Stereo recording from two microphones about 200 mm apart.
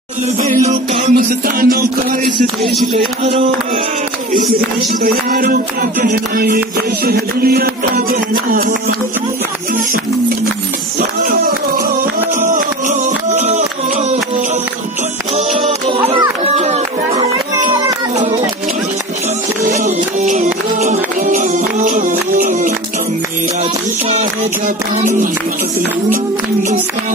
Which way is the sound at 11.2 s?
45° right (ahead or behind).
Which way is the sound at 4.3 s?
45° right (ahead or behind).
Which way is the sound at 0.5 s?
40° right (ahead or behind).